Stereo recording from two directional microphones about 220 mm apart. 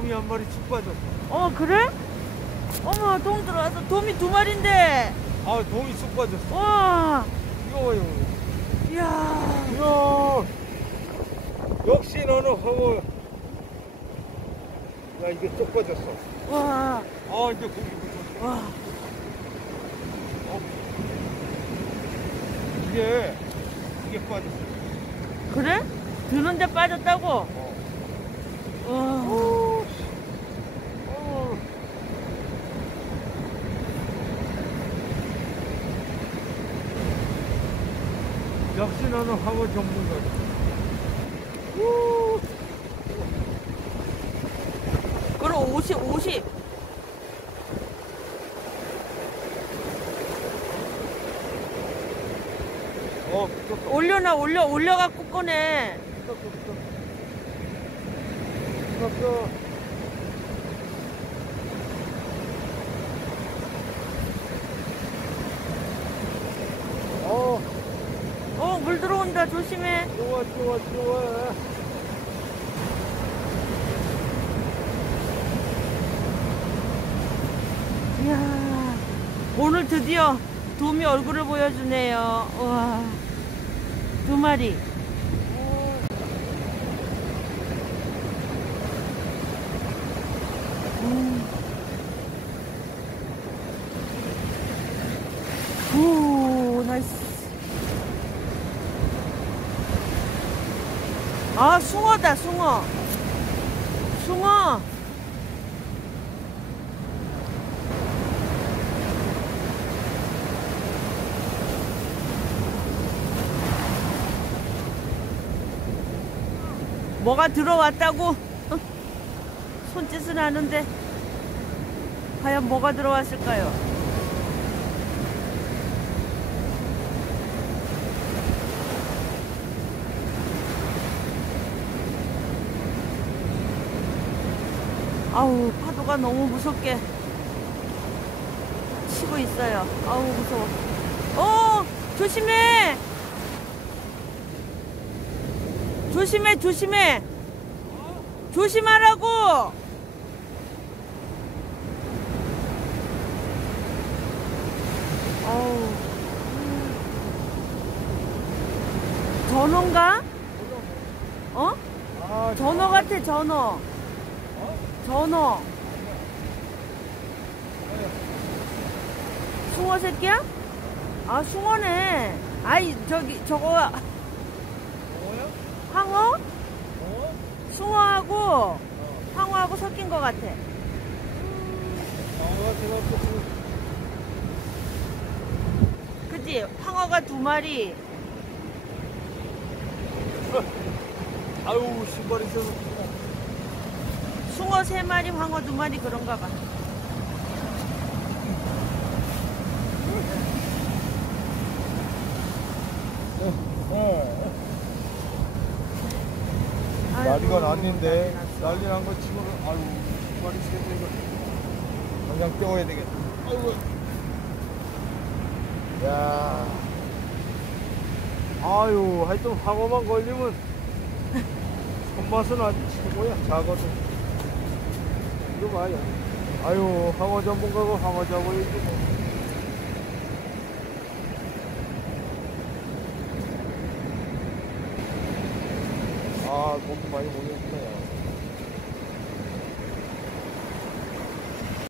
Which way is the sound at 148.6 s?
Centre (ahead or behind).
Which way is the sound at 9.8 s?
20° right (ahead or behind).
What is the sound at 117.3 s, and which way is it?
Speech, centre (ahead or behind).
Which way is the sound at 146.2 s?
Centre (ahead or behind).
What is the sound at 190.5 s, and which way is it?
Speech, centre (ahead or behind).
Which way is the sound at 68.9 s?
Centre (ahead or behind).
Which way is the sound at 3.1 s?
5° left (ahead or behind).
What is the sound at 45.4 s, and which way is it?
Vehicle, centre (ahead or behind).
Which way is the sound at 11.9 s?
45° right (ahead or behind).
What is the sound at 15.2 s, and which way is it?
Speech, 45° right (ahead or behind).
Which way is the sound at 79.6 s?
Centre (ahead or behind).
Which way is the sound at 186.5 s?
5° right (ahead or behind).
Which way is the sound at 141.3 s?
Centre (ahead or behind).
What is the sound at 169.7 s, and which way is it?
Speech, 10° left (ahead or behind).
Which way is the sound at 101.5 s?
Centre (ahead or behind).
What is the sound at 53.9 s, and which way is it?
Speech, 5° left (ahead or behind).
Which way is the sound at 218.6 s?
15° right (ahead or behind).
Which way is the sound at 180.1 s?
5° left (ahead or behind).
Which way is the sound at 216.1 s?
20° right (ahead or behind).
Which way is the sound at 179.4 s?
5° left (ahead or behind).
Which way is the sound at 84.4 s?
Centre (ahead or behind).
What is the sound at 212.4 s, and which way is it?
Speech, 15° right (ahead or behind).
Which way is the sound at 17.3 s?
10° right (ahead or behind).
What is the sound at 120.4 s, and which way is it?
Speech, centre (ahead or behind).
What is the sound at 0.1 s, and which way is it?
Speech, centre (ahead or behind).